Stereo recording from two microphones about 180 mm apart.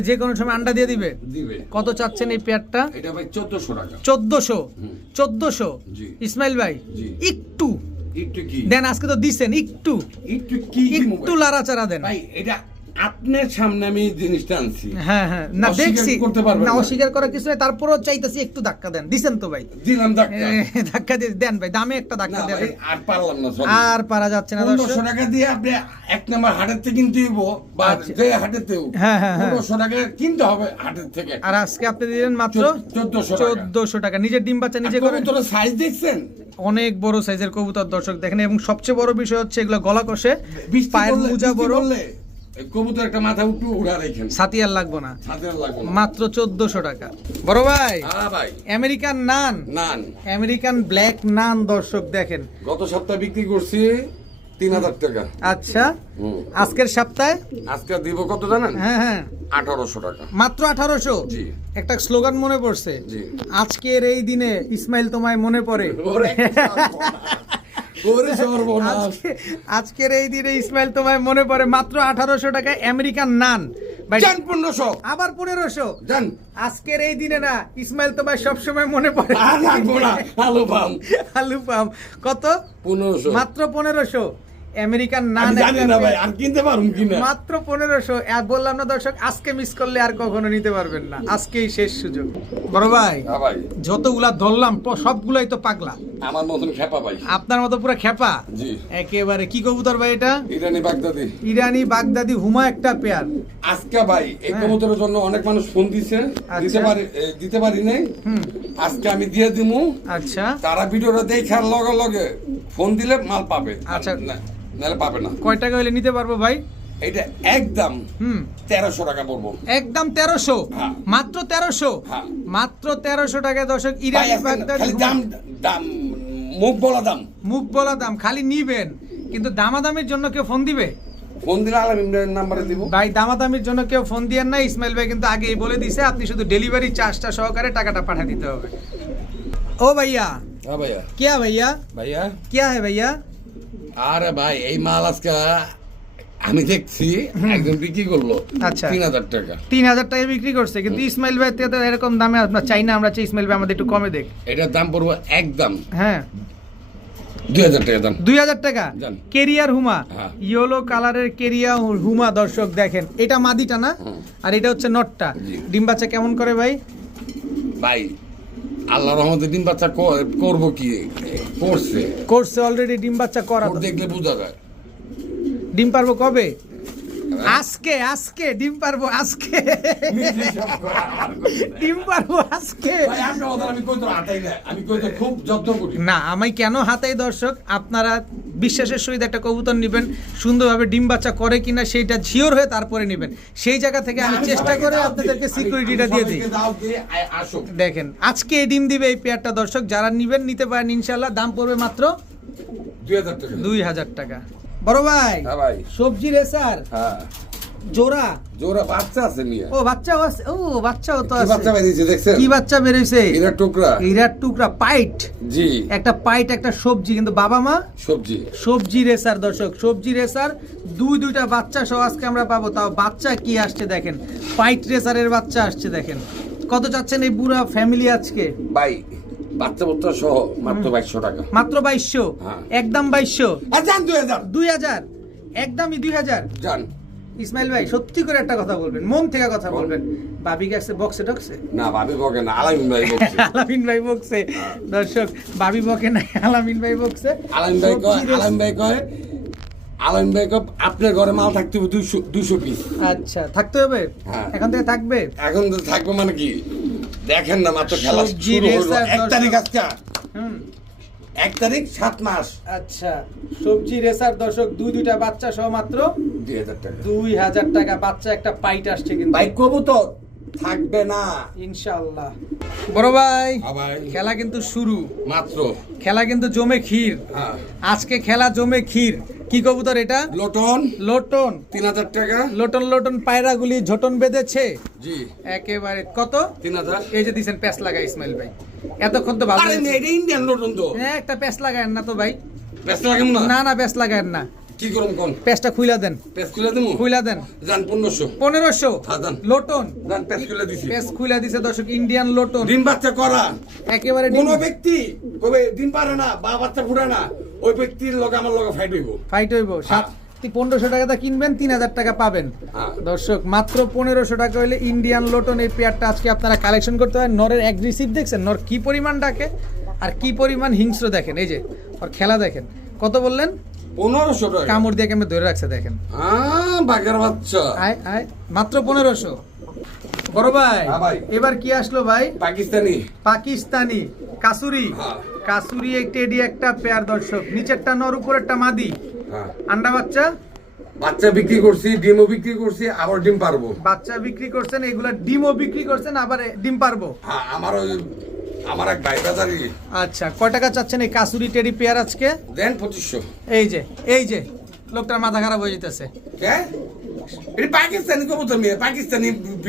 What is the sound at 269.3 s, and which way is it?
Speech, 15° right (ahead or behind).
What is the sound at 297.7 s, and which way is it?
A man's voice, 55° right (ahead or behind).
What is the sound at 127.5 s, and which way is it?
A man's voice, centre (ahead or behind).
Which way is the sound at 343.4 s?
10° left (ahead or behind).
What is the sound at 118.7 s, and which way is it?
A man's voice, 35° right (ahead or behind).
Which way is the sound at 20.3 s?
5° right (ahead or behind).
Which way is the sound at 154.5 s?
60° right (ahead or behind).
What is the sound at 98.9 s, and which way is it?
Speech, 30° left (ahead or behind).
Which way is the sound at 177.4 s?
5° left (ahead or behind).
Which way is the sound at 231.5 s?
10° left (ahead or behind).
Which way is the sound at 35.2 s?
30° left (ahead or behind).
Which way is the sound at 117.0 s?
30° right (ahead or behind).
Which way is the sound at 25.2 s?
45° left (ahead or behind).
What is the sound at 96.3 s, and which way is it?
Speech, 5° left (ahead or behind).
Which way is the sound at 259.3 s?
20° left (ahead or behind).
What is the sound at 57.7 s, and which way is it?
Speech, 30° right (ahead or behind).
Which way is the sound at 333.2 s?
25° left (ahead or behind).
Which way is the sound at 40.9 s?
5° left (ahead or behind).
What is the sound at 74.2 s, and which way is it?
A man's voice, 45° right (ahead or behind).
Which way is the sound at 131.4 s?
15° right (ahead or behind).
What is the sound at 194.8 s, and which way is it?
Speech, 25° right (ahead or behind).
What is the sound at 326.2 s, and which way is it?
Speech, 30° right (ahead or behind).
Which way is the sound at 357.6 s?
5° left (ahead or behind).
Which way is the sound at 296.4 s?
75° right (ahead or behind).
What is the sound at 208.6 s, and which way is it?
Speech, 20° right (ahead or behind).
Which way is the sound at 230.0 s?
15° right (ahead or behind).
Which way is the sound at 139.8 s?
15° left (ahead or behind).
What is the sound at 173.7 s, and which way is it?
A man's voice, 60° right (ahead or behind).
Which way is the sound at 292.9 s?
45° right (ahead or behind).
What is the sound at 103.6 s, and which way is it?
A man's voice, 40° right (ahead or behind).